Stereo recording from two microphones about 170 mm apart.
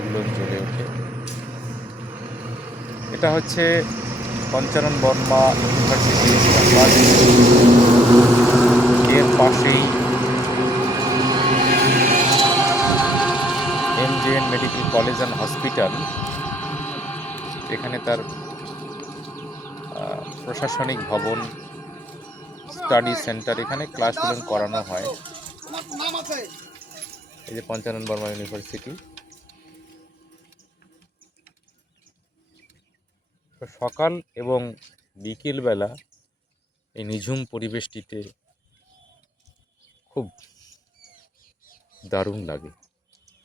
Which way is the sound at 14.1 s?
5° left (ahead or behind).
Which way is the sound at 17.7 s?
15° left (ahead or behind).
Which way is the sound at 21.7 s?
10° left (ahead or behind).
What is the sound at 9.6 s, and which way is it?
Speech, 20° left (ahead or behind).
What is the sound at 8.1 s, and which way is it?
Vehicle, 15° right (ahead or behind).